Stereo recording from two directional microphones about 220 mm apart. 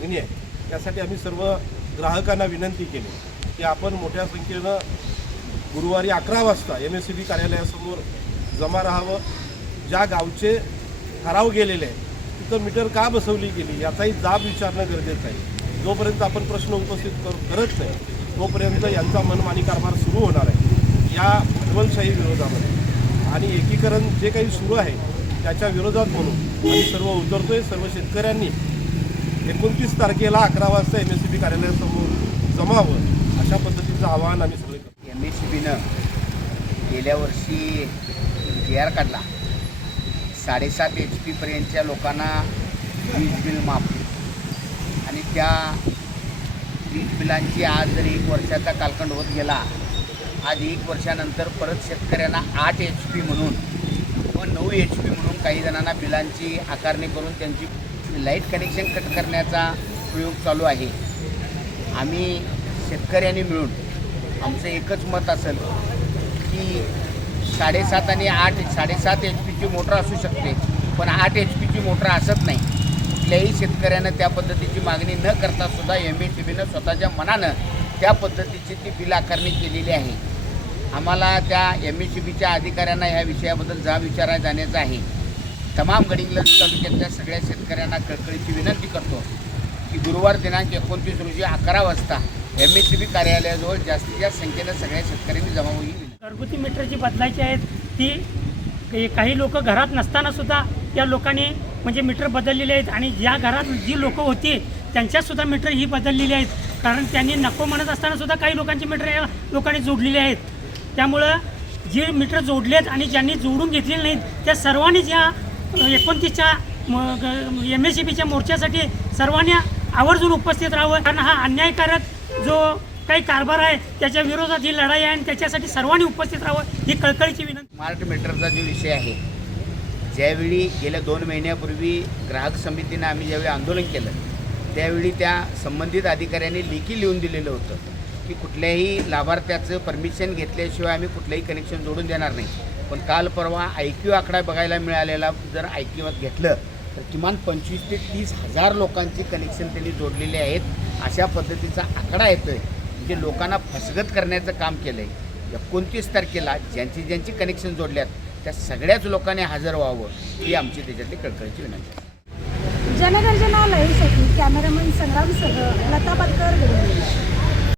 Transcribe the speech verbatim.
आहे. त्यासाठी आम्ही सर्व ग्राहकांना विनंती केली की आपण मोठ्या संख्येनं गुरुवारी अकरा वाजता एम एस सी बी कार्यालयासमोर जमा राहावं. ज्या गावचे ठराव गेलेले आहे तिथं मीटर का बसवली गेली याचाही जाब विचारणं गरजेचं आहे. जोपर्यंत आपण प्रश्न उपस्थित कर करत नाही तोपर्यंत यांचा मनमानी कारभार सुरू होणार आहे या भांडवलशाही विरोधामध्ये. आणि एकीकरण जे काही सुरू आहे त्याच्या विरोधात म्हणून आम्ही सर्व उतरतोय. सर्व शेतकऱ्यांनी एकोणतीस तारखेला अकरा वाजता एम एस सी बी कार्यालयासमोर जमावं अशा पद्धतीचं आवाहन आम्ही सगळे करतो. एम एस सी बीनं गेल्या वर्षी जी आर काढला. साडेसात एच पीपर्यंतच्या लोकांना वीज बिल माफ आणि त्या वीज बिलांची आज जर एक वर्षाचा कालखंड होत गेला. आज एक वर्षानंतर परत शेतकऱ्यांना आठ एच पी म्हणून व नऊ एच पी म्हणून काही जणांना बिलांची आकारणी करून त्यांची लाईट कनेक्शन कट करण्याचा प्रयोग चालू आहे. आम्ही शेतकऱ्यांनी मिळून आमचं एकच मत असेल की साडेसात आणि आठ साडेसात एच पीची मोटर असू शकते पण आठ एच पीची मोटर असत नाही. कुठल्याही शेतकऱ्यानं त्या पद्धतीची मागणी न करता सुद्धा एम एस सी बीनं स्वतःच्या मनानं त्या पद्धतीची ती बिल आकारणी केलेली आहे. आम्हाला त्या एम एस सी बीच्या अधिकाऱ्यांना ह्या विषयाबद्दल जाब विचारायला जाण्याचं आहे. तमाम गडिंग्लज तालुक्यातल्या सगळ्या शेतकऱ्यांना कळकळीची विनंती करतो की गुरुवार दिनांक एकोणतीस रोजी अकरा वाजता एम एस सी बी कार्यालयाजवळ जास्तीत जास्त संख्येनं सगळ्या शेतकऱ्यांनी जमा होईल. घरगुती मीटर जी बदलायची आहेत ती काही लोक घरात नसतानासुद्धा त्या लोकांनी म्हणजे मीटर बदललेले आहेत आणि ज्या घरात जी लोकं होती त्यांच्यासुद्धा मीटर ही बदललेली आहेत. कारण त्यांनी नको म्हणत असतानासुद्धा काही लोकांची मीटर या लोकांनी जोडलेली आहेत. त्यामुळं जे मीटर जोडलेत आणि ज्यांनी जोडून घेतलेले नाहीत त्या सर्वांनीच या एकोणतीसच्या एम एस सी बीच्या मोर्चासाठी सर्वांनी आवर्जून उपस्थित राहावं. कारण हा अन्यायकारक जो काही कारभार आहे त्याच्या विरोधात ही लढाई आहे आणि त्याच्यासाठी सर्वांनी उपस्थित राहावं ही कळकळीची विनंती. स्मार्ट मीटरचा जो विषय आहे ज्यावेळी गेल्या दोन महिन्यापूर्वी ग्राहक समितीनं आम्ही ज्यावेळी आंदोलन केलं त्यावेळी त्या संबंधित अधिकाऱ्यांनी लेखी लिहून दिलेलं होतं की कुठल्याही लाभार्थ्याचं परमिशन घेतल्याशिवाय आम्ही कुठलंही कनेक्शन जोडून देणार नाही. पण काल परवा आय क्यू आकडा बघायला मिळालेला जर आय क्यूआत घेतलं तर किमान पंचवीस ते तीस हजार लोकांची कनेक्शन त्यांनी जोडलेली आहेत. अशा पद्धतीचा आकडा येतो आहे. म्हणजे लोकांना फसगत करण्याचं काम केलं आहे. एकोणतीस तारखेला ज्यांची ज्यांची कनेक्शन जोडल्यात त्या सगळ्याच लोकांनी हजर व्हावं ही आमची त्याच्यातली कळकळीची विनंती आहे. जनगर्जना लाईव्हसाठी कॅमेरामन संग्रामसह लता पाटकर.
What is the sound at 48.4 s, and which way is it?
Speech, 5° right (ahead or behind).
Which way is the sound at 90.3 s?
Centre (ahead or behind).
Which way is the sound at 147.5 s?
25° right (ahead or behind).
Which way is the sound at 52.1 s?
Centre (ahead or behind).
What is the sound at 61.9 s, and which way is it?
Speech, 5° right (ahead or behind).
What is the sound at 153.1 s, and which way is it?
Speech, centre (ahead or behind).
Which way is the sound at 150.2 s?
Centre (ahead or behind).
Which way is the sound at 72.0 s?
Centre (ahead or behind).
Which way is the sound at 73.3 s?
Centre (ahead or behind).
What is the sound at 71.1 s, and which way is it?
Speech, centre (ahead or behind).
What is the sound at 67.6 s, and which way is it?
Speech, centre (ahead or behind).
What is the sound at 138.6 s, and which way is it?
A man's voice, centre (ahead or behind).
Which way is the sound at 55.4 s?
Centre (ahead or behind).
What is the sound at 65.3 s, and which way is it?
Speech, centre (ahead or behind).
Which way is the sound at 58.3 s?
Centre (ahead or behind).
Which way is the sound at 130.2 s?
Centre (ahead or behind).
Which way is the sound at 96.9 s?
5° right (ahead or behind).